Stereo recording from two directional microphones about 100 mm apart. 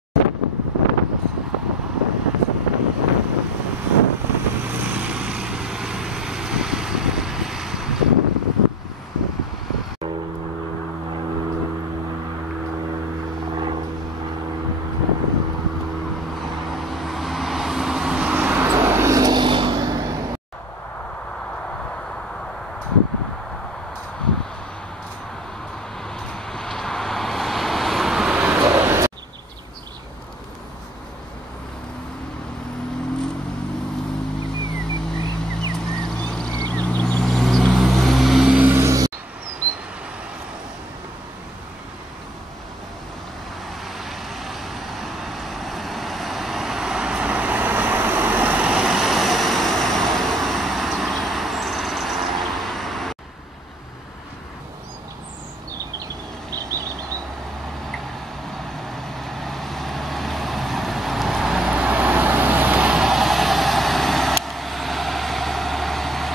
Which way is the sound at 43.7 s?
Centre (ahead or behind).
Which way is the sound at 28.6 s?
25° right (ahead or behind).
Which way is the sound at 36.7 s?
15° left (ahead or behind).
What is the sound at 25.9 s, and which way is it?
Vehicle, 5° left (ahead or behind).